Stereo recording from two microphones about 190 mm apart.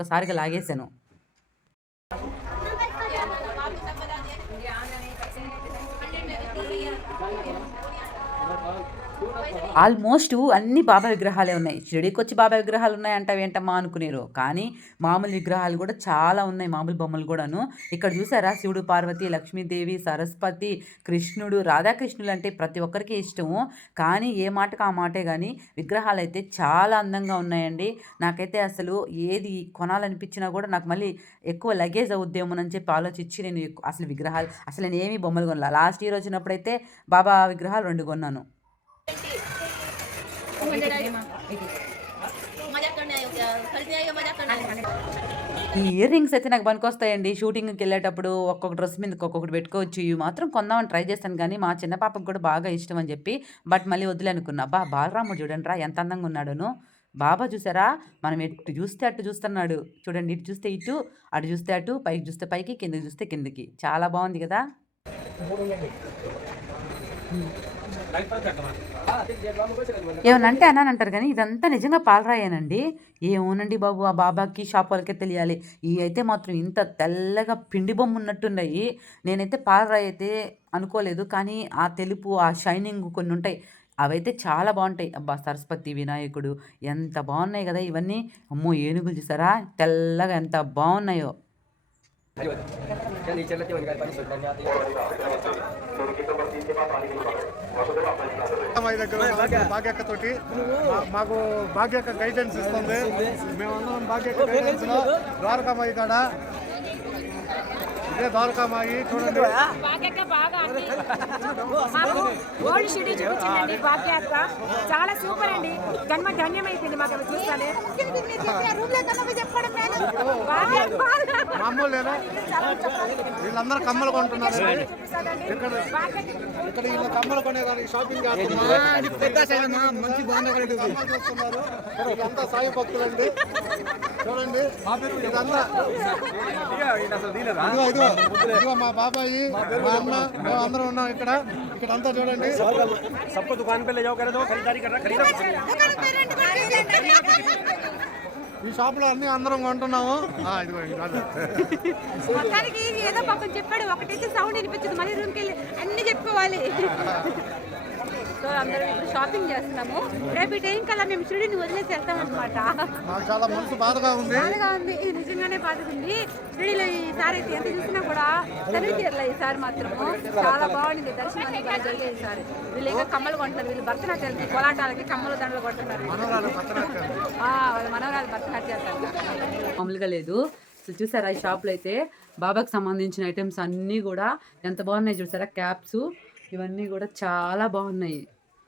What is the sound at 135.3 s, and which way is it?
Speech, 20° right (ahead or behind).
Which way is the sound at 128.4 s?
65° right (ahead or behind).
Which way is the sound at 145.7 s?
50° right (ahead or behind).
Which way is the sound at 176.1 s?
15° right (ahead or behind).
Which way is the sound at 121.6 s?
5° right (ahead or behind).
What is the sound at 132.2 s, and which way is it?
Speech, 25° right (ahead or behind).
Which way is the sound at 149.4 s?
Centre (ahead or behind).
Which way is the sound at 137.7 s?
35° left (ahead or behind).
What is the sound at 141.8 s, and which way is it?
A man's voice, 40° right (ahead or behind).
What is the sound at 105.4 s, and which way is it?
Speech, 10° left (ahead or behind).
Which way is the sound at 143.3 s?
15° left (ahead or behind).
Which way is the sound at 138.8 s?
25° left (ahead or behind).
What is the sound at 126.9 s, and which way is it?
Speech, 30° right (ahead or behind).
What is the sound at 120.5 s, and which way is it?
Chatter, 10° left (ahead or behind).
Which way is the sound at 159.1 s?
5° left (ahead or behind).